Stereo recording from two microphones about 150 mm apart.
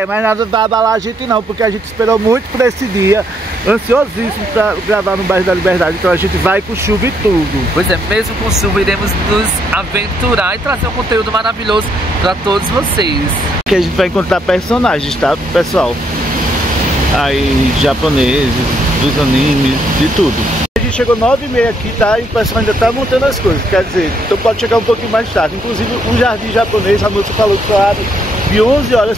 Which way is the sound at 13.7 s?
Centre (ahead or behind).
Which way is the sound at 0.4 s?
30° right (ahead or behind).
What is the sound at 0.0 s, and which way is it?
Speech, 10° right (ahead or behind).